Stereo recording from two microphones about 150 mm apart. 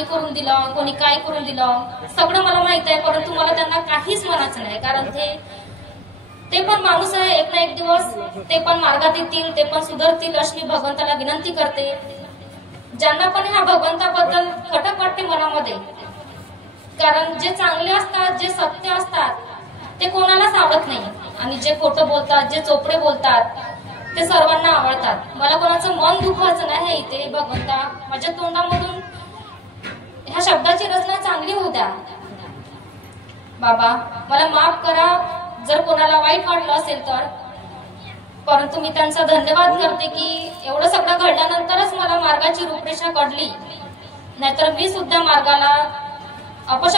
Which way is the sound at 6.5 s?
45° right (ahead or behind).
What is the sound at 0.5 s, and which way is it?
A woman's voice, 45° right (ahead or behind).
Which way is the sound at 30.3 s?
45° right (ahead or behind).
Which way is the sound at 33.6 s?
45° right (ahead or behind).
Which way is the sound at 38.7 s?
45° right (ahead or behind).